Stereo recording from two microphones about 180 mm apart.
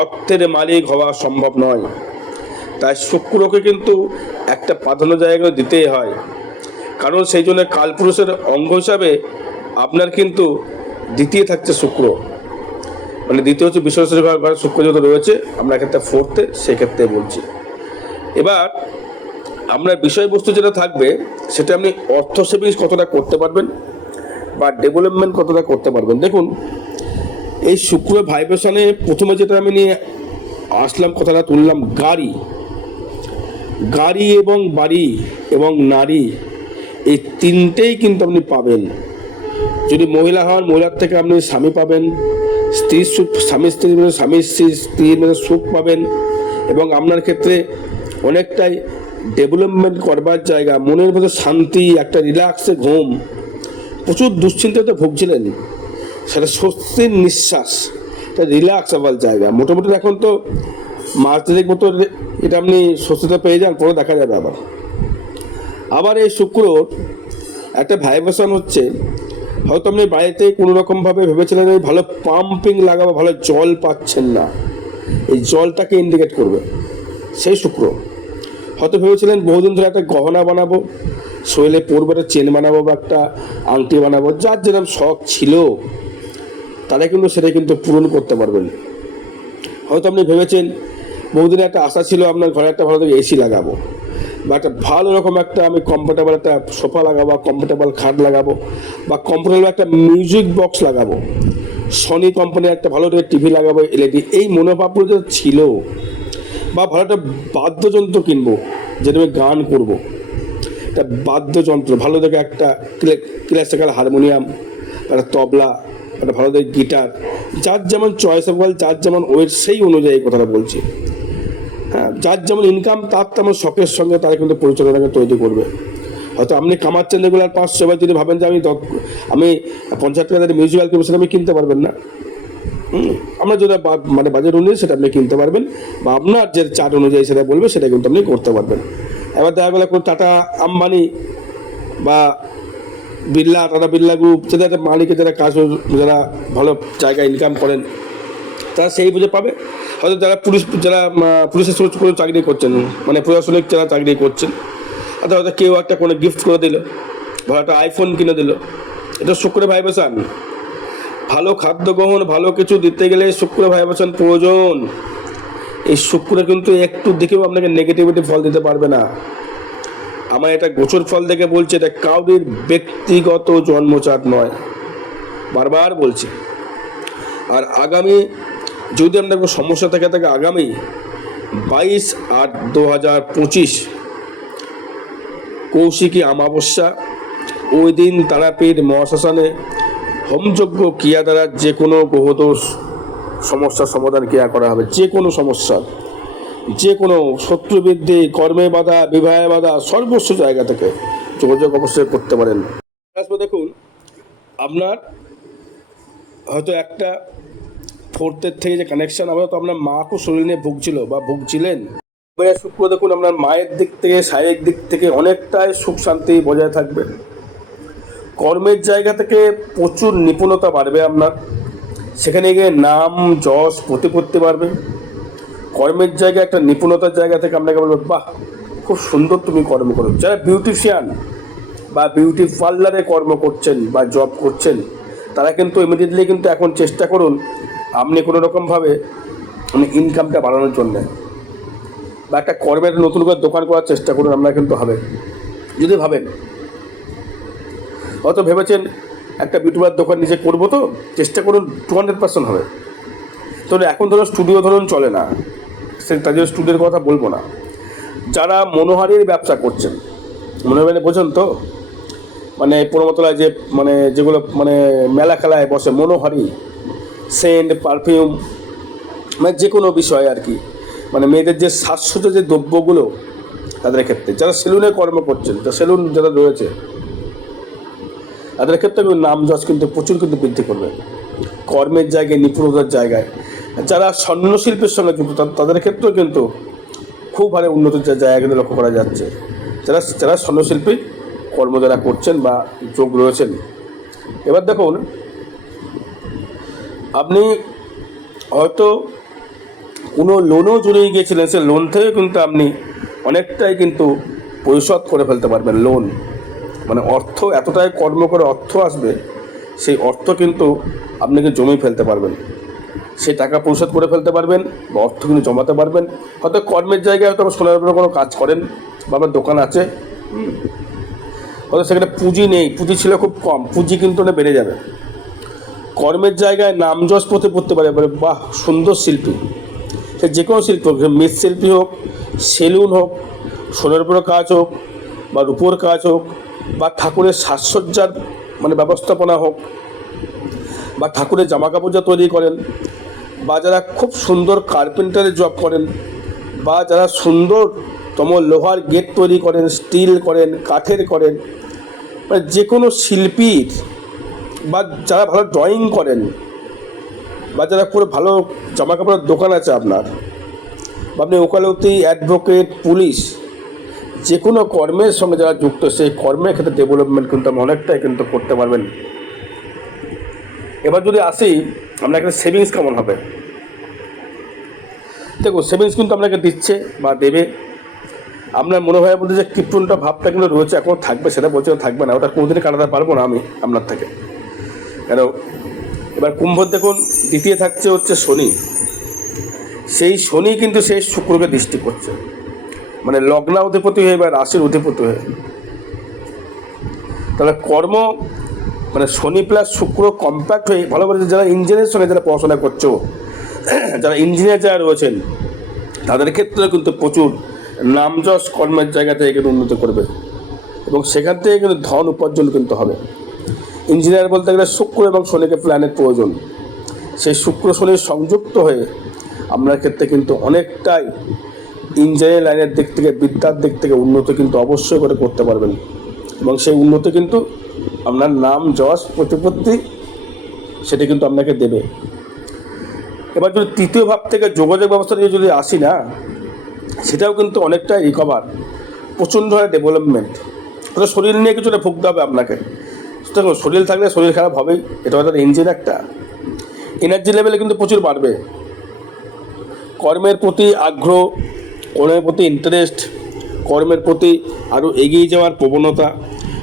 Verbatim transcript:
অর্থের মালিক হওয়া সম্ভব নয়। তাই শুক্রকে কিন্তু একটা প্রাধান্য জায়গা দিতেই হয়, কারণ সেই জন্য কালপুরুষের অঙ্গ হিসাবে আপনার কিন্তু দ্বিতীয় থাকছে শুক্র, মানে দ্বিতীয় হচ্ছে বিশ্বরাশি ঘরে শুক্র যত রয়েছে, আমরা এক্ষেত্রে ফোর্থে সেক্ষেত্রে বলছি। এবার আপনার বিষয়বস্তু যেটা থাকবে সেটা আপনি অর্থ সেভিংস কতটা করতে পারবেন বা ডেভেলপমেন্ট কতটা করতে পারবেন। দেখুন এই শুক্র ভাইব্রেশনে প্রথমে যেটা আমি নিয়ে আসলাম, কথাটা তুললাম, গাড়ি গাড়ি এবং বাড়ি এবং নারী, এই তিনটেই কিন্তু আপনি পাবেন। যদি মহিলা হন, মহিলার থেকে আপনি স্বামী পাবেন, স্ত্রীর সুখ, স্বামী স্ত্রীর মধ্যে স্বামী স্ত্রীর স্ত্রীর মধ্যে সুখ পাবেন, এবং আপনার ক্ষেত্রে অনেকটাই ডেভেলপমেন্ট করবার জায়গা, মনের মধ্যে শান্তি, একটা রিল্যাক্সে ঘুম। প্রচুর দুশ্চিন্তাতে ভুগছিলেন, সেটা স্বস্তির নিঃশ্বাস, এটা রিল্যাক্স হবার জায়গা। মোটামুটি এখন তো মাস দেড়েক মতো এটা আপনি স্বস্তিতে পেয়ে যান, পরে দেখা যাবে। আবার আবার এই শুক্রর একটা ভাইব্রেশন হচ্ছে, হয়তো আপনি বাড়িতে কোনো রকমভাবে ভেবেছিলেন ভালো পাম্পিং লাগাবো, ভালো জল পাচ্ছেন না, এই জলটাকে ইন্ডিকেট করবে সেই শুক্র। হয়তো ভেবেছিলেন বহুদিন ধরে একটা গহনা বানাবো, শরীরে পরবে একটা চেন বানাবো বা একটা আংটি বানাবো, যার যেরকম শখ ছিল তারা কিন্তু সেটা কিন্তু পূরণ করতে পারবেন। হয়তো আপনি ভেবেছেন বহুদিনের একটা আশা ছিল আপনার ঘরে একটা ভালো এসি লাগাবো বা একটা ভালো রকম একটা আমি কমফোর্টেবল একটা সোফা লাগাবো, কমফোর্টেবল খাট লাগাবো, বা কমফোর্টেবল একটা মিউজিক বক্স লাগাবো, সনি কোম্পানির একটা ভালো টিভি লাগাবো, এলইডি, এই মনোভাবগুলো যেটা ছিল, বা ভালো একটা বাদ্যযন্ত্র কিনবো যেটা আমি গান করবো, একটা বাদ্যযন্ত্র ভালো দেখে একটা ক্লাসিক্যাল হারমোনিয়াম, একটা তবলা, একটা ভালো দেখে গিটার, যার যেমন চয়েসেবল, যার যেমন ওয়েট সেই অনুযায়ী কথাটা বলছি। হ্যাঁ, যার যেমন ইনকাম তার তেমন শখের সঙ্গে তারা কিন্তু পরিচালনাকে তৈরি করবে। হয়তো আপনি কামাচ্ছেন রেগুলার পাঁচশো, এবার যদি ভাবেন যে আমি আমি পঞ্চাশ টাকা দিয়ে মিউজিক্যাল কিনবো, সেটা আপনি কিনতে পারবেন না। হুম, আমরা যেটা মানে বাজেট অনুযায়ী সেটা আপনি কিনতে পারবেন, বা আপনার যে চার্ট অনুযায়ী সেটা বলবে সেটা কিন্তু আপনি করতে পারবেন। এবার দেখা গেলো কোনো টাটা আম্বানি বা বিড়লা, টাটা বিড়লা গ্রুপ, যারা মালিকের যারা কাজ, যারা ভালো জায়গায় ইনকাম করেন, তারা সেই বুঝে পাবে। হয়তো যারা পুলিশ, যারা পুলিশের কোনো চাকরি করছেন, মানে প্রশাসনিক যারা চাকরি করছেন, অর্থাৎ হয়তো কেউ একটা কোনো গিফট করে দিল, ভালো একটা আইফোন কিনে দিল, এটা শুক্র ভাইব্রেশন। ভালো খাদ্য গ্রহণ, ভালো কিছু দিতে গেলে শুক্র ভাইব্রেশন প্রয়োজন। এই শুক্র কিন্তু একটু দেখেও আপনাকে নেগেটিভিটি ফল দিতে পারবে না। আমার এটা গোচর ফল দেখে বলছে, এটা কাউরির ব্যক্তিগত জন্মচার্ট নয়, বারবার বলছি। আর আগামী যদি আপনার কোনো সমস্যা থেকে থাকে, আগামী বাইশ আট দু হাজার পঁচিশ কৌশিকী অমাবস্যা, ওই দিন তারাপীঠ মহাশ্মশানে হোমযজ্ঞ ক্রিয়া দ্বারা যে কোনো গ্রহদোষ সমস্যার সমাধান ক্রিয়া করা হবে। যে কোনো সমস্যা, যে কোনো শত্রু বৃদ্ধি, কর্মে বাধা, বিবাহে বাধা, সর্বস্ব জায়গা থেকে যোগাযোগ অবশ্যই করতে পারেন। দেখুন আপনার হয়তো একটা ফোর্থের থেকে যে কানেকশান, আবার তো আপনার মা খুব শরীর নিয়ে ভুগছিল বা ভুগছিলেন, শুক্র দেখুন আপনার মায়ের দিক থেকে, শারীরিক দিক থেকে অনেকটাই সুখ শান্তি বজায় থাকবে। কর্মের জায়গা থেকে প্রচুর নিপুণতা বাড়বে আপনার, সেখানে গিয়ে নাম যশ প্রতিপত্তি বাড়বে। কর্মের জায়গায় একটা নিপুণতার জায়গা থেকে আপনাকে বলবে, বাহ খুব সুন্দর তুমি কর্ম করো। যারা বিউটিশিয়ান বা বিউটি পার্লারে কর্ম করছেন বা জব করছেন, তারা কিন্তু ইমিডিয়েটলি কিন্তু এখন চেষ্টা করুন আপনি কোনো রকমভাবে মানে ইনকামটা বাড়ানোর জন্যে। বা একটা কর্মের নতুন করে দোকান করার চেষ্টা করুন, আপনারা কিন্তু হবে যদি ভাবেন। হয়তো ভেবেছেন একটা ইউটিউবার দোকান নিজে করবো, তো চেষ্টা করুন, টু হান্ড্রেড পার্সেন্ট হবে। তাহলে এখন ধরুন স্টুডিও ধরুন চলে না, সে তার জন্য স্টুডিওর কথা বলবো না। যারা মনোহারির ব্যবসা করছেন, মনে মানে বোঝেন তো, মানে পুরোমতলায় যে মানে যেগুলো মানে মেলা খেলায় বসে মনোহারি, সেন্ট, পারফিউম, মানে যে কোনো বিষয় আর কি, মানে মেয়েদের যে সাজসজ্জ যে দ্রব্যগুলো তাদের ক্ষেত্রে, যারা সেলুনে কর্ম করছেন, যা সেলুন যারা রয়েছে তাদের ক্ষেত্রে নাম যশ কিন্তু প্রচুর কিন্তু বৃদ্ধি করবে কর্মের জায়গায়, নিপুণতার জায়গায়। যারা স্বর্ণশিল্পের সঙ্গে যুক্ত তাদের ক্ষেত্রেও কিন্তু খুব ভালো উন্নতির জায়গা কিন্তু লক্ষ্য করা যাচ্ছে। যারা যারা স্বর্ণশিল্পী কর্ম যারা করছেন বা যোগ রয়েছেন। এবার দেখুন, আপনি হয়তো কোনো লোনও জড়িয়ে গিয়েছিলেন, সে লোন থেকে কিন্তু আপনি অনেকটাই কিন্তু পরিশোধ করে ফেলতে পারবেন। লোন মানে অর্থ, এতটাই কর্ম করে অর্থ আসবে, সেই অর্থ কিন্তু আপনাকে জমে ফেলতে পারবেন, সেই টাকা পরিশোধ করে ফেলতে পারবেন বা অর্থ কিন্তু জমাতে পারবেন। হয়তো কর্মের জায়গায় হয়তো সোনার উপরে কোনো কাজ করেন বা আপনার দোকান আছে, হয়তো সেখানে পুঁজি নেই, পুঁজি ছিল খুব কম, পুঁজি কিন্তু ওটা বেড়ে যাবে। কর্মের জায়গায় নাম যশ পথে পড়তে পারে, বলে বাহ সুন্দর শিল্পী, সে যে কোনো শিল্পী হোক, মৃৎশিল্পী হোক, সেলুন হোক, সোনার উপরে কাজ হোক বা রূপোর কাজ হোক, বা ঠাকুরের সাজসজ্জার মানে ব্যবস্থাপনা হোক, বা ঠাকুরের জামা কাপড় যা তৈরি করেন, বা যারা খুব সুন্দর কার্পেন্টারের জব করেন, বা যারা সুন্দরতম লোহার গেট তৈরি করেন, স্টিল করেন, কাঠের করেন, মানে যে কোনো শিল্পীর, বা যারা ভালো ড্রয়িং করেন, বা যারা পুরো ভালো জামা কাপড়ের দোকান আছে আপনার, বা আপনি ওকালতি, অ্যাডভোকেট, পুলিশ, যে কোনো কর্মের সঙ্গে যারা যুক্ত, সেই কর্মের ক্ষেত্রে ডেভেলপমেন্ট কিন্তু আপনি অনেকটাই কিন্তু করতে পারবেন। এবার যদি আসি, আপনার এখানে সেভিংস কেমন হবে? দেখো, সেভিংস কিন্তু আপনাকে দিচ্ছে বা দেবে। আপনার মনে হয় বলতে যে কৃপণটা ভাবটা কিন্তু রয়েছে, এখন থাকবে, সেটা বলছে থাকবে না, ওটা কোনোদিনই কাটাতে পারবো না আমি আপনার থেকে। কেন, এবার কুম্ভ দেখুন, দ্বিতীয় থাকছে হচ্ছে শনি, সেই শনি কিন্তু সেই শুক্রকে দৃষ্টি করছে, মানে লগ্ন অধিপতি হয়ে বা রাশির অধিপতি হয়ে। তাহলে কর্ম মানে শনি প্লাস শুক্র কম্প্যাক্ট হয়ে ভালোভাবে যারা ইঞ্জিনিয়ারের সঙ্গে যারা পড়াশোনা করছো, যারা ইঞ্জিনিয়ার যারা রয়েছেন, তাদের ক্ষেত্রে কিন্তু প্রচুর নাম যশ কর্মের জায়গা থেকে কিন্তু উন্নতি করবে, এবং সেখান থেকে কিন্তু ধন উপার্জন কিন্তু হবে। ইঞ্জিনিয়ার বলতে গেলে শুক্র এবং শনিকে প্ল্যানের প্রয়োজন, সেই শুক্র শনির সংযুক্ত হয়ে আপনার ক্ষেত্রে কিন্তু অনেকটাই ইঞ্জিনিয়ারিং লাইনের দিক থেকে, বিদ্যার দিক থেকে উন্নতি কিন্তু অবশ্যই করে করতে পারবেন, এবং সেই উন্নতি কিন্তু আপনার নাম যশ প্রতিপত্তি সেটি কিন্তু আপনাকে দেবে। এবার যদি তৃতীয় ভাব থেকে যোগাযোগ ব্যবস্থা নিয়ে যদি আসি না, সেটাও কিন্তু অনেকটাই রিকভার, প্রচণ্ড হয় ডেভেলপমেন্ট। ওটা শরীর নিয়ে কিছুটা ভুগতে হবে আপনাকে। দেখুন, শরীর থাকলে শরীর খারাপ হবেই, এটা হয়তো ইঞ্জিন একটা এনার্জি লেভেলে কিন্তু প্রচুর বাড়বে। কর্মের প্রতি আগ্রহ, কর্মের প্রতি ইন্টারেস্ট, কর্মের প্রতি আরও এগিয়ে যাওয়ার প্রবণতা,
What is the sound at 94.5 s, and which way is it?
A man's voice, 45° right (ahead or behind).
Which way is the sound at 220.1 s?
25° right (ahead or behind).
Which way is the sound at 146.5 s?
35° right (ahead or behind).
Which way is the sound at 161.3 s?
45° right (ahead or behind).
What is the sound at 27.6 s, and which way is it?
Speech, 45° right (ahead or behind).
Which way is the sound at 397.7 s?
20° right (ahead or behind).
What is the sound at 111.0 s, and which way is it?
A man's voice, 45° right (ahead or behind).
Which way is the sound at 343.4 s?
40° right (ahead or behind).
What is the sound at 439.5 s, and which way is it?
A man's voice, 20° right (ahead or behind).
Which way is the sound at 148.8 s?
50° right (ahead or behind).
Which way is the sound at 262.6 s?
35° right (ahead or behind).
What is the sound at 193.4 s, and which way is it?
Speech, 10° right (ahead or behind).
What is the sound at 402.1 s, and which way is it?
Speech, 30° right (ahead or behind).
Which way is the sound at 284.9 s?
30° right (ahead or behind).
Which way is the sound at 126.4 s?
40° right (ahead or behind).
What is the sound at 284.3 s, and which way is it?
A man's voice, 10° right (ahead or behind).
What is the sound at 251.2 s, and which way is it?
A man's voice, 30° right (ahead or behind).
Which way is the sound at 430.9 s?
35° right (ahead or behind).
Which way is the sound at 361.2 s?
35° right (ahead or behind).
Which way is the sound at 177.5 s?
45° right (ahead or behind).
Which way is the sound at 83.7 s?
45° right (ahead or behind).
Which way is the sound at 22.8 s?
65° right (ahead or behind).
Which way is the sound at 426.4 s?
35° right (ahead or behind).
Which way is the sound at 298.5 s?
15° right (ahead or behind).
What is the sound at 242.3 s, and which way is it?
A man's voice, 25° right (ahead or behind).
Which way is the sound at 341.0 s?
35° right (ahead or behind).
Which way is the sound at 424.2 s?
35° right (ahead or behind).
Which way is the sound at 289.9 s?
35° right (ahead or behind).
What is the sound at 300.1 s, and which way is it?
A man's voice, 30° right (ahead or behind).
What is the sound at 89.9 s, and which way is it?
A man's voice, 45° right (ahead or behind).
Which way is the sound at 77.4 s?
45° right (ahead or behind).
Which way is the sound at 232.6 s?
25° right (ahead or behind).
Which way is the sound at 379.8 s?
30° right (ahead or behind).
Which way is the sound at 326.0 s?
35° right (ahead or behind).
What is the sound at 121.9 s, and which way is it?
A man's voice, 45° right (ahead or behind).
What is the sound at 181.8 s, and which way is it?
A man's voice, 40° right (ahead or behind).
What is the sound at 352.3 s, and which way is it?
A man's voice, 40° right (ahead or behind).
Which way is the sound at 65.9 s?
45° right (ahead or behind).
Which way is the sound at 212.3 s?
20° right (ahead or behind).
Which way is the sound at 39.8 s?
50° right (ahead or behind).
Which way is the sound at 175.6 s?
50° right (ahead or behind).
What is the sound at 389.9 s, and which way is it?
A man's voice, 10° right (ahead or behind).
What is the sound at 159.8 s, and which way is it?
A man's voice, 45° right (ahead or behind).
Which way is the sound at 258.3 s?
20° right (ahead or behind).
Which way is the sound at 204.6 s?
50° right (ahead or behind).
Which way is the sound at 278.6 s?
35° right (ahead or behind).